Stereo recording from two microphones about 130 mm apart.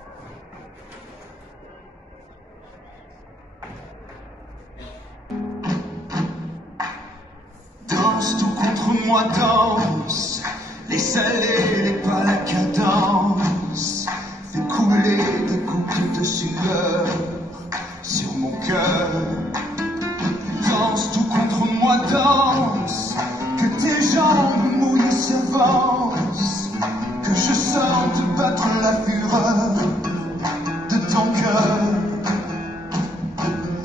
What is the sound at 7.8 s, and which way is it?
Music, 30° right (ahead or behind).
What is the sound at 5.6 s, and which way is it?
Music, 30° right (ahead or behind).